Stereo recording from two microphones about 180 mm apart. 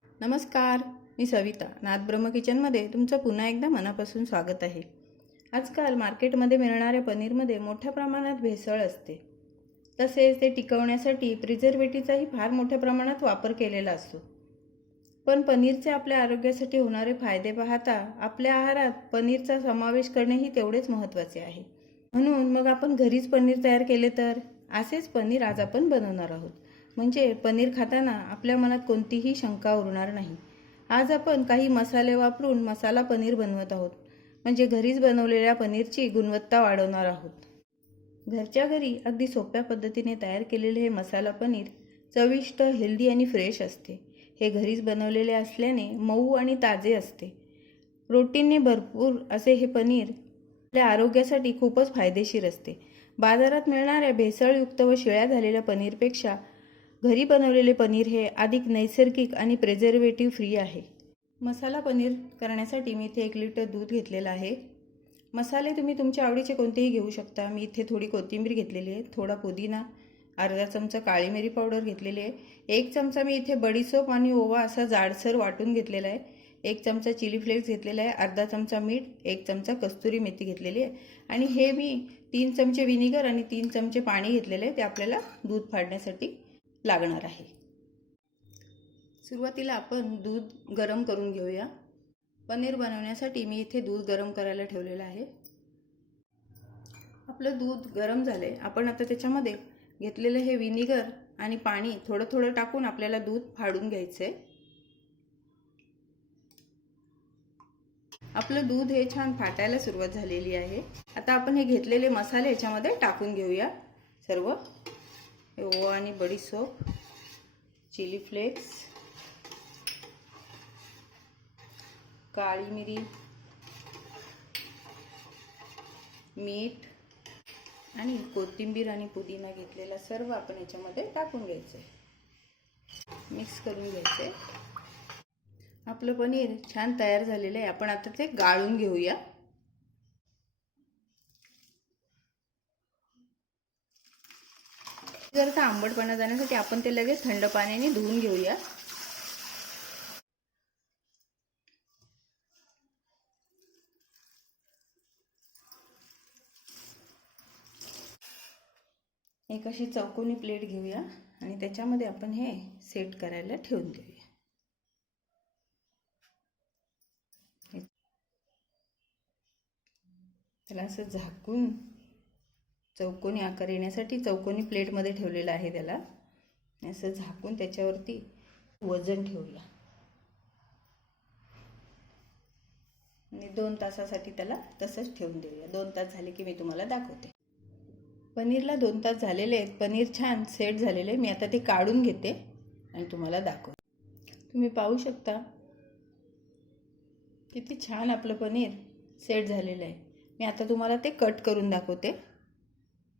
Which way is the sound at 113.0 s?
55° left (ahead or behind).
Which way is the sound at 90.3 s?
45° left (ahead or behind).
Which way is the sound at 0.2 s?
45° left (ahead or behind).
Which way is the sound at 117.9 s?
35° left (ahead or behind).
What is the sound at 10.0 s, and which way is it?
A woman's voice, 50° left (ahead or behind).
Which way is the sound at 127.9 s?
55° left (ahead or behind).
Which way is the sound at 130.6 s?
25° left (ahead or behind).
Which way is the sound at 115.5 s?
60° left (ahead or behind).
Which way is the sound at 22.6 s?
55° left (ahead or behind).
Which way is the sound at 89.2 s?
50° left (ahead or behind).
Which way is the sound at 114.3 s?
40° left (ahead or behind).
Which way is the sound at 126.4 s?
40° left (ahead or behind).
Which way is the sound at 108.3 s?
55° left (ahead or behind).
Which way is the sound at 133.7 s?
45° left (ahead or behind).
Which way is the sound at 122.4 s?
30° left (ahead or behind).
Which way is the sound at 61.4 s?
35° left (ahead or behind).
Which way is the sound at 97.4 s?
50° left (ahead or behind).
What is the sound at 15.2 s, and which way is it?
A woman's voice, 50° left (ahead or behind).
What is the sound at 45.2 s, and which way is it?
A woman's voice, 50° left (ahead or behind).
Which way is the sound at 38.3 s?
50° left (ahead or behind).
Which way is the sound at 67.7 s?
45° left (ahead or behind).